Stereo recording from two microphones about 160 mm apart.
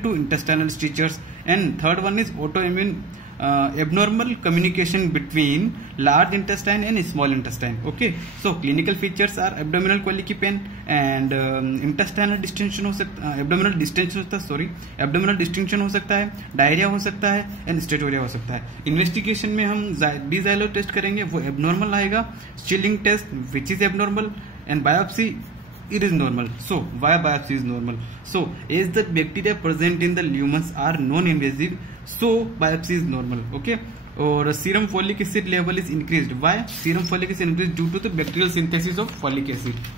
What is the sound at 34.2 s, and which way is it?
A man's voice, 60° right (ahead or behind).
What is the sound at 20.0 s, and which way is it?
A man's voice, 55° right (ahead or behind).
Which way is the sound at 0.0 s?
50° right (ahead or behind).